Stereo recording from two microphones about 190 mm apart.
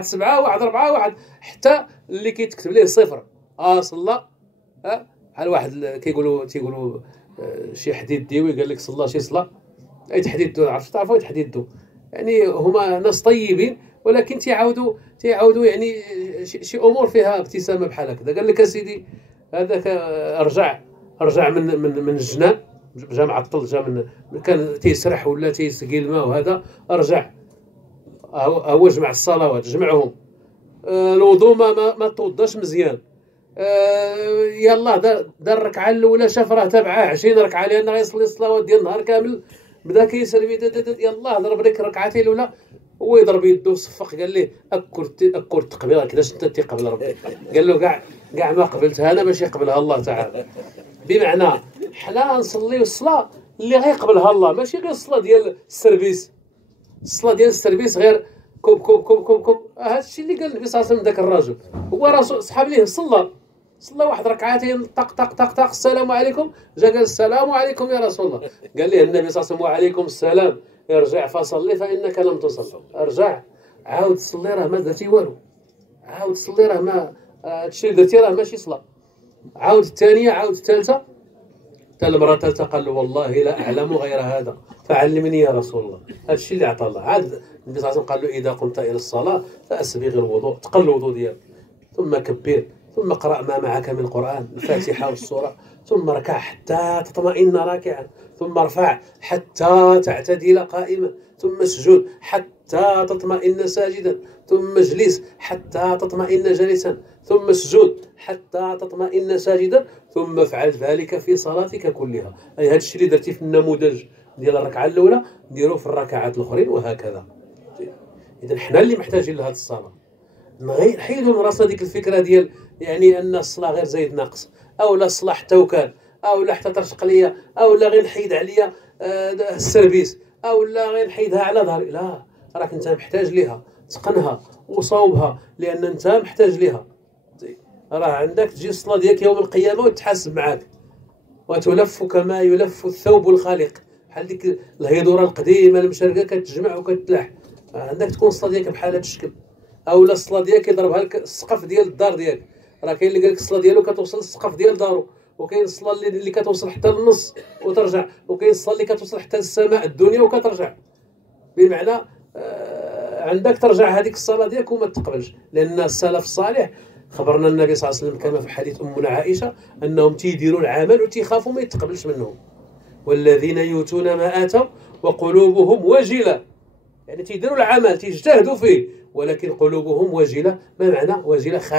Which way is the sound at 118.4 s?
5° right (ahead or behind).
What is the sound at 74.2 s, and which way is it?
Speech, 10° right (ahead or behind).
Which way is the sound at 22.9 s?
Centre (ahead or behind).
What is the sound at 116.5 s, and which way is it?
Speech, centre (ahead or behind).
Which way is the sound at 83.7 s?
5° right (ahead or behind).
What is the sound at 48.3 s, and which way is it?
A man's voice, 10° right (ahead or behind).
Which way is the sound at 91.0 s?
5° left (ahead or behind).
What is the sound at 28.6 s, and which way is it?
Speech, 5° right (ahead or behind).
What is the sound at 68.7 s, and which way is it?
Speech, centre (ahead or behind).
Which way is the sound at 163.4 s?
Centre (ahead or behind).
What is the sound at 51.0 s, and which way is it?
A man's voice, centre (ahead or behind).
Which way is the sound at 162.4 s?
Centre (ahead or behind).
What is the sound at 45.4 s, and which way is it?
A man's voice, centre (ahead or behind).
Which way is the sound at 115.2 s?
10° right (ahead or behind).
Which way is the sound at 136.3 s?
Centre (ahead or behind).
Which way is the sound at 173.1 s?
Centre (ahead or behind).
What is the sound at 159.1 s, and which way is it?
Speech, centre (ahead or behind).